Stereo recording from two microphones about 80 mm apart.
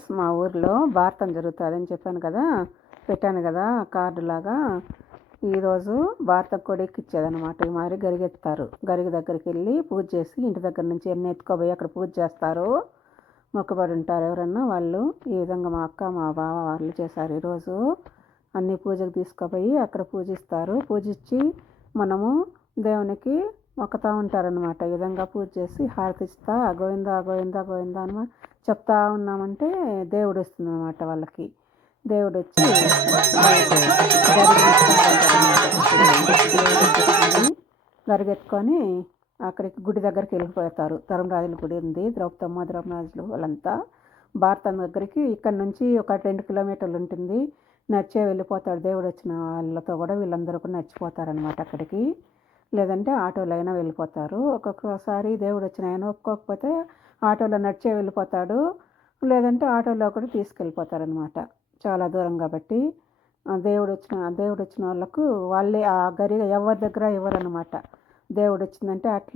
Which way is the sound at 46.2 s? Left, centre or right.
Centre.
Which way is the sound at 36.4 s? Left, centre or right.
Right.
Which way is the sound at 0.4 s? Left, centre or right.
Centre.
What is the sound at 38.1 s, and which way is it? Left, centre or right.
Speech, right.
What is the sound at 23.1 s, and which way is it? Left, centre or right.
Speech, centre.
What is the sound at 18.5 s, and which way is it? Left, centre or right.
A woman's voice, right.